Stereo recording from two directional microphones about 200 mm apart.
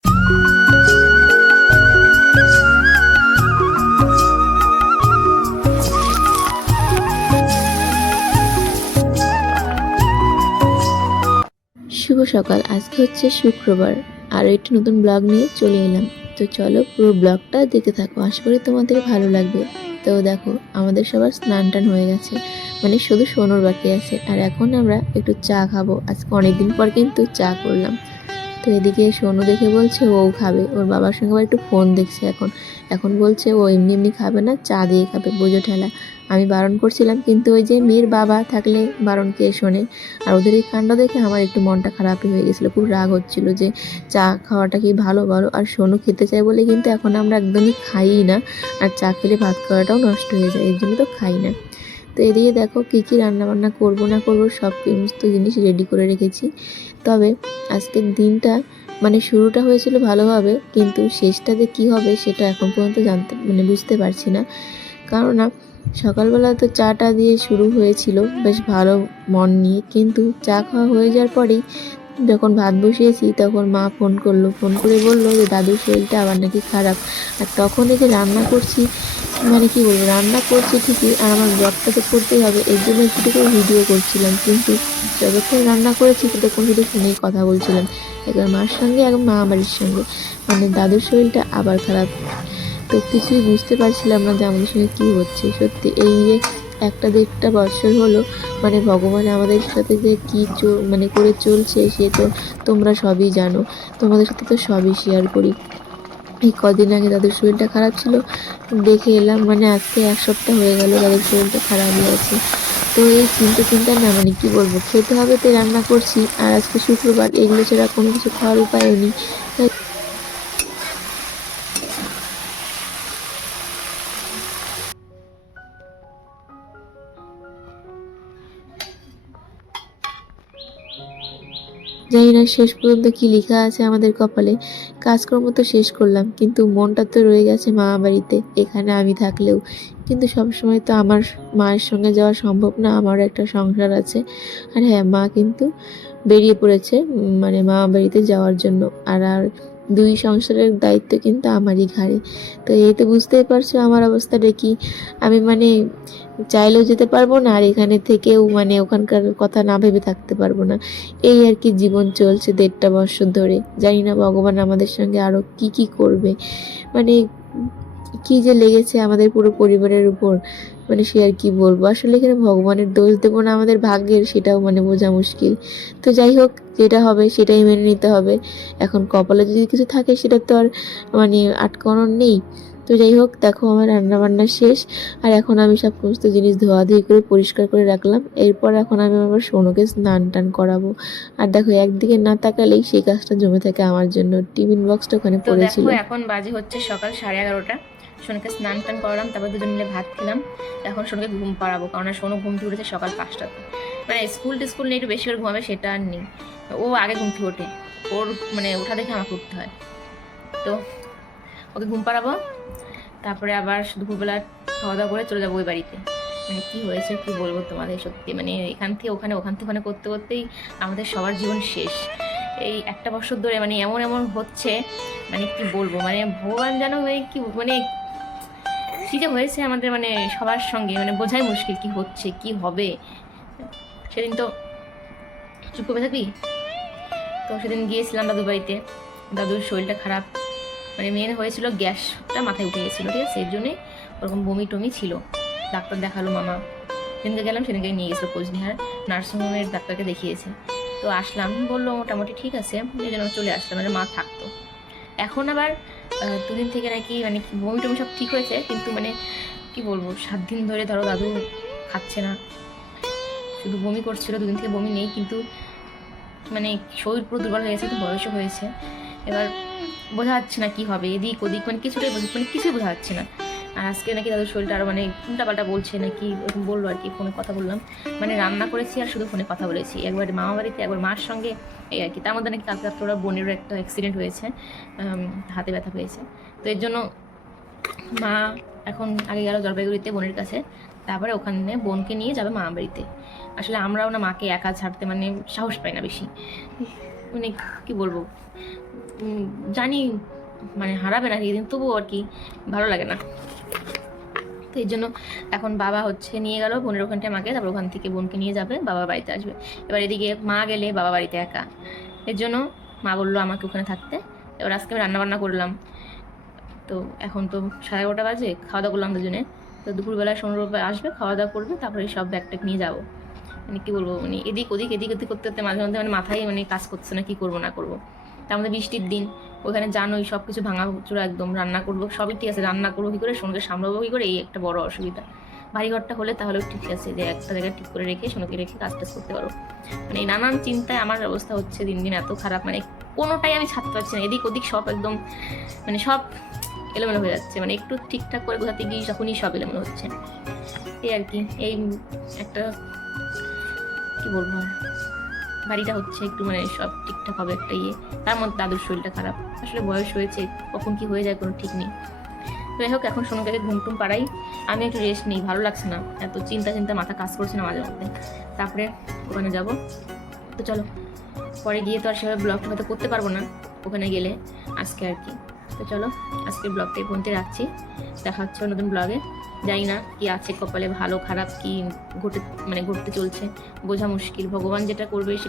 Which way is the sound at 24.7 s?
20° left (ahead or behind).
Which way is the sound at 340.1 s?
10° left (ahead or behind).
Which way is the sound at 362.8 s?
5° left (ahead or behind).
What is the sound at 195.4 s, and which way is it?
Speech, centre (ahead or behind).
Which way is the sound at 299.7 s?
5° left (ahead or behind).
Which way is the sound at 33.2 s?
15° left (ahead or behind).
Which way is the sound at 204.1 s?
Centre (ahead or behind).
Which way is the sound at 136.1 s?
20° left (ahead or behind).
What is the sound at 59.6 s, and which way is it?
Speech, 5° right (ahead or behind).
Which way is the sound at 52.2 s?
15° left (ahead or behind).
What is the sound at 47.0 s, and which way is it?
Speech, centre (ahead or behind).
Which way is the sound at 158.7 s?
20° left (ahead or behind).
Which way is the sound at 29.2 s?
Centre (ahead or behind).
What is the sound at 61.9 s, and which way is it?
Speech, centre (ahead or behind).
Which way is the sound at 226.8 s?
5° left (ahead or behind).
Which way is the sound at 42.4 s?
15° left (ahead or behind).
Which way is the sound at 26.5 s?
Centre (ahead or behind).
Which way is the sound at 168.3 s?
15° left (ahead or behind).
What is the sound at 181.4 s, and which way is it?
Speech, 20° left (ahead or behind).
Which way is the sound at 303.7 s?
10° right (ahead or behind).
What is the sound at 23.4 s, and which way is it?
Speech, centre (ahead or behind).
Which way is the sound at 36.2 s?
15° left (ahead or behind).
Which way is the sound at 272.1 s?
Centre (ahead or behind).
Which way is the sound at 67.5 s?
Centre (ahead or behind).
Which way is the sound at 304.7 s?
Centre (ahead or behind).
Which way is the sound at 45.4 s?
15° left (ahead or behind).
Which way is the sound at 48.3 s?
Centre (ahead or behind).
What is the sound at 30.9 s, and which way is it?
A woman's voice, 15° left (ahead or behind).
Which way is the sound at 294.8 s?
5° left (ahead or behind).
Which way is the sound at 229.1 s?
10° left (ahead or behind).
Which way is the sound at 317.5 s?
5° left (ahead or behind).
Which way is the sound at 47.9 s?
20° left (ahead or behind).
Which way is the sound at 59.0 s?
15° left (ahead or behind).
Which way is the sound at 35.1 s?
Centre (ahead or behind).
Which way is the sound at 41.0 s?
Centre (ahead or behind).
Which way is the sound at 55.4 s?
15° left (ahead or behind).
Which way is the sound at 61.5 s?
15° left (ahead or behind).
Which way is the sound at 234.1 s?
5° left (ahead or behind).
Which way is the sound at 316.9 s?
5° left (ahead or behind).